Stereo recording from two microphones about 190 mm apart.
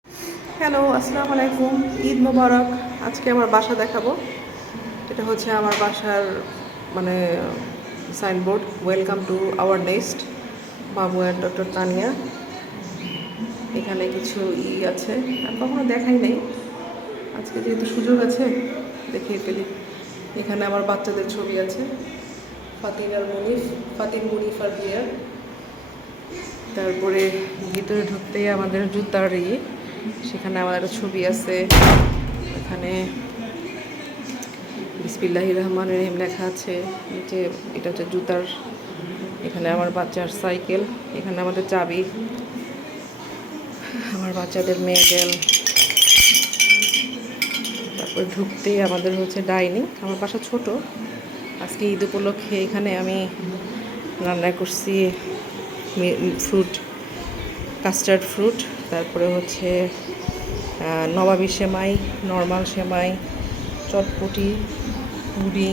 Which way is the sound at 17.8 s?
10° right (ahead or behind).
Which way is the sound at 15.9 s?
10° right (ahead or behind).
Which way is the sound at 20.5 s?
15° right (ahead or behind).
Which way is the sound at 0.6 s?
15° right (ahead or behind).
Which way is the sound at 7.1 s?
15° right (ahead or behind).